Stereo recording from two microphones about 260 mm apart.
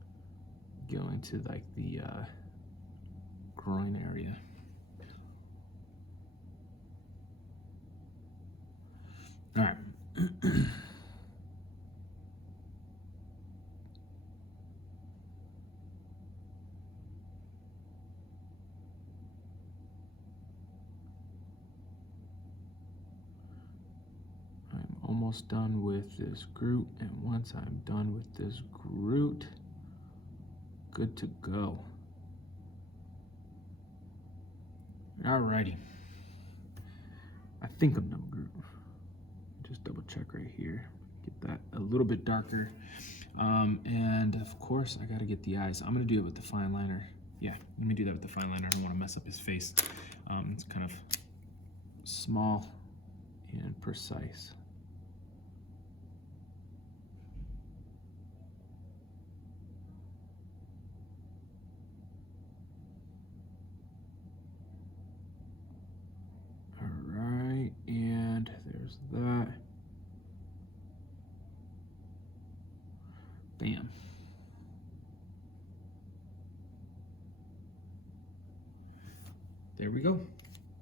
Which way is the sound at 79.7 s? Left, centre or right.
Left.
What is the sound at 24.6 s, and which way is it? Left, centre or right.
Speech, centre.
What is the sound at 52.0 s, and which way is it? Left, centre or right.
Speech, left.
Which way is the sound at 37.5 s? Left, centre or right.
Centre.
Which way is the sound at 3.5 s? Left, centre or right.
Centre.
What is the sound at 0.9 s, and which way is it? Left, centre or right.
Speech, centre.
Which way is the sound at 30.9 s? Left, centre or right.
Centre.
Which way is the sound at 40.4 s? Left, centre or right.
Centre.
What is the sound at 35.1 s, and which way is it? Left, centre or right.
Speech, centre.